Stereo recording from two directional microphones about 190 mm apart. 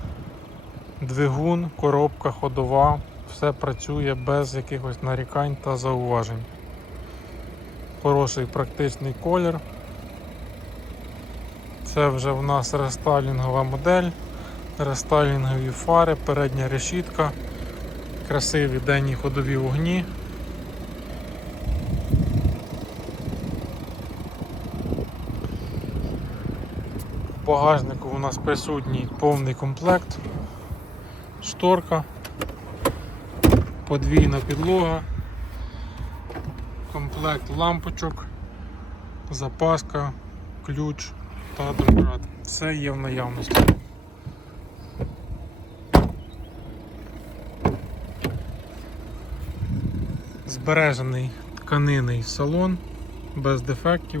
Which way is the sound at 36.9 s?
20° right (ahead or behind).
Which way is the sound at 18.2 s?
5° left (ahead or behind).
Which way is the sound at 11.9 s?
Centre (ahead or behind).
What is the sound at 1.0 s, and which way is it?
Speech, centre (ahead or behind).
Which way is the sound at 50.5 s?
5° right (ahead or behind).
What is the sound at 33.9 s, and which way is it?
Speech, 5° right (ahead or behind).